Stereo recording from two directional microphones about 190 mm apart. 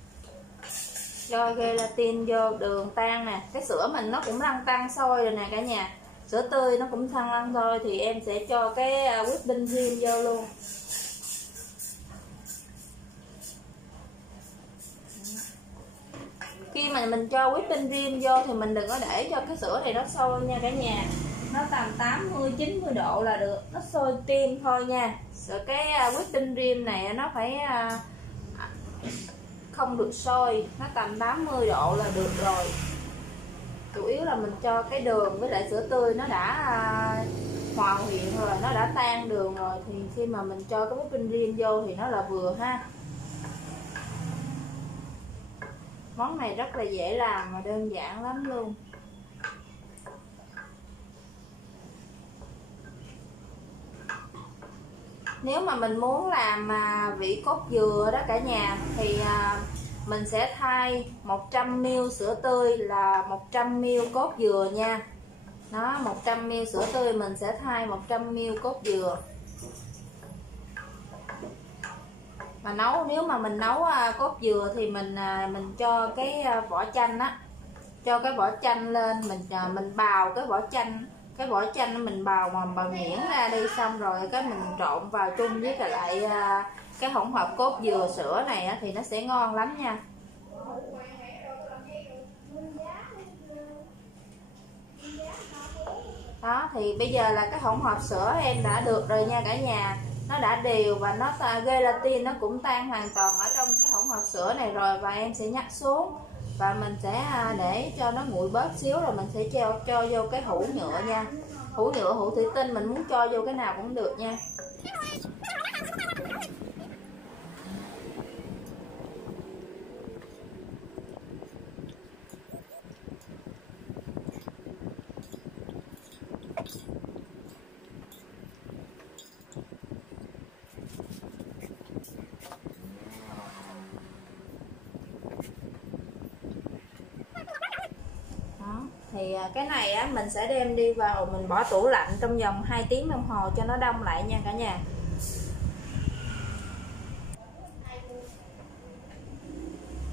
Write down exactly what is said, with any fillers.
Rồi gelatin vô, đường tan nè. Cái sữa mình nó cũng đang tan sôi rồi nè cả nhà. Sữa tươi nó cũng đang ăn thôi. Thì em sẽ cho cái whipping cream vô luôn. Khi mà mình cho whipping cream vô thì mình đừng có để cho cái sữa này nó sôi nha cả nhà. Nó tầm tám mươi chín mươi độ là được, nó sôi tim thôi nha. Rồi cái whipping cream này nó phải không được sôi, nó tầm tám mươi độ là được rồi. Chủ yếu là mình cho cái đường với lại sữa tươi nó đã hòa quyện rồi, nó đã tan đường rồi, thì khi mà mình cho cái whipping cream vô thì nó là vừa ha. Món này rất là dễ làm và đơn giản lắm luôn. Nếu mà mình muốn làm vị cốt dừa đó cả nhà thì mình sẽ thay một trăm mi li lít sữa tươi là một trăm mi li lít cốt dừa nha. Đó, một trăm mi li lít sữa tươi mình sẽ thay một trăm mi li lít cốt dừa. Mà nấu, nếu mà mình nấu cốt dừa thì mình mình cho cái vỏ chanh á, cho cái vỏ chanh lên, mình mình bào cái vỏ chanh, cái vỏ chanh mình bào mà bào nhuyễn ra đi, xong rồi cái mình trộn vào chung với lại cái hỗn hợp cốt dừa sữa này thì nó sẽ ngon lắm nha. Đó, thì bây giờ là cái hỗn hợp sữa em đã được rồi nha cả nhà. Nó đã đều và nó gelatin nó cũng tan hoàn toàn ở trong cái hỗn hợp sữa này rồi. Và em sẽ nhắc xuống và mình sẽ để cho nó nguội bớt xíu rồi mình sẽ cho, cho vô cái hũ nhựa nha. Hũ nhựa, hũ thủy tinh, mình muốn cho vô cái nào cũng được nha. Thì cái này á, mình sẽ đem đi vào mình bỏ tủ lạnh trong vòng hai tiếng đồng hồ cho nó đông lại nha cả nhà.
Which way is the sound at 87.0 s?
10° left (ahead or behind).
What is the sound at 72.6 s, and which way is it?
A woman's voice, 15° left (ahead or behind).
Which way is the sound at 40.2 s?
15° left (ahead or behind).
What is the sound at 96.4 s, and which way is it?
A woman's voice, 15° left (ahead or behind).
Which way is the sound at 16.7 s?
15° left (ahead or behind).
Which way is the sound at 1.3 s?
10° left (ahead or behind).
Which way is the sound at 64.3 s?
15° left (ahead or behind).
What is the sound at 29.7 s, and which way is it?
A woman's voice, 15° left (ahead or behind).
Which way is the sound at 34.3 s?
15° left (ahead or behind).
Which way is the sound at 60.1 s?
15° left (ahead or behind).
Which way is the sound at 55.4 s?
15° left (ahead or behind).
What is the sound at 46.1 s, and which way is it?
A woman's voice, 15° left (ahead or behind).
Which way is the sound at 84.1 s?
15° left (ahead or behind).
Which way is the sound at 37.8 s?
15° left (ahead or behind).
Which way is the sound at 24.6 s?
15° left (ahead or behind).